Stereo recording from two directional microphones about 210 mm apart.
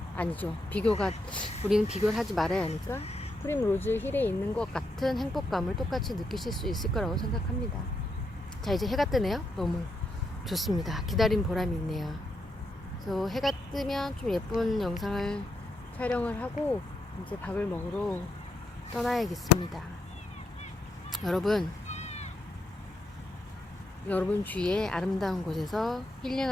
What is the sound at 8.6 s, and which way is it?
Speech, centre (ahead or behind).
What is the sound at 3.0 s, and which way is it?
Speech, 30° left (ahead or behind).